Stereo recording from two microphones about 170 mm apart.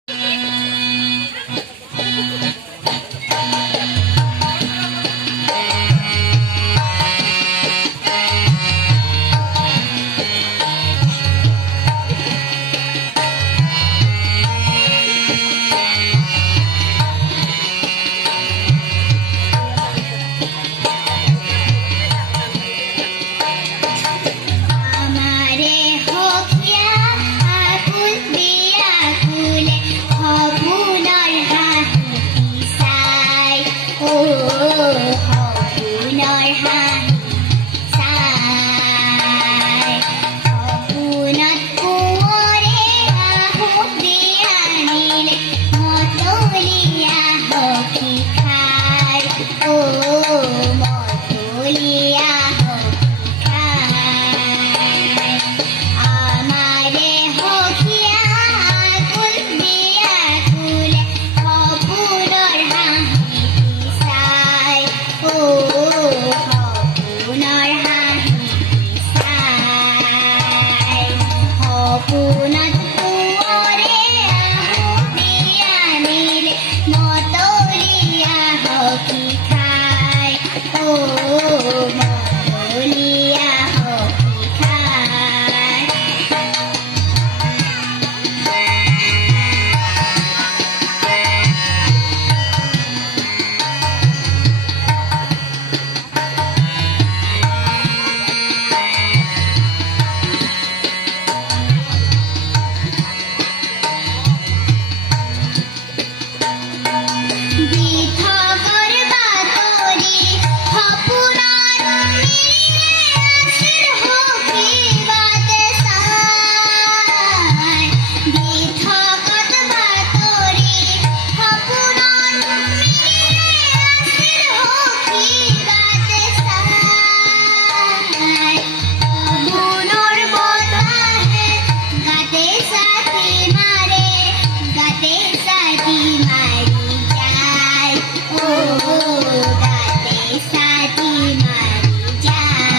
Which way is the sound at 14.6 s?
60° left (ahead or behind).